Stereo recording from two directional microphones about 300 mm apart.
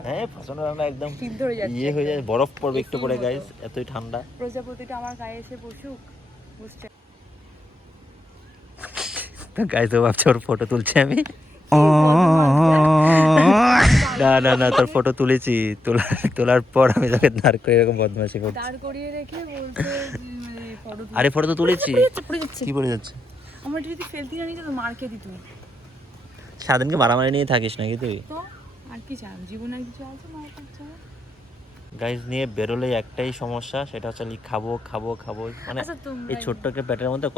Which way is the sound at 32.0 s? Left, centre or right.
Centre.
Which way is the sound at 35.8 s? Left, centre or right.
Centre.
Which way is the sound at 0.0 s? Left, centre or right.
Centre.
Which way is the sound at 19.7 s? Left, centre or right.
Centre.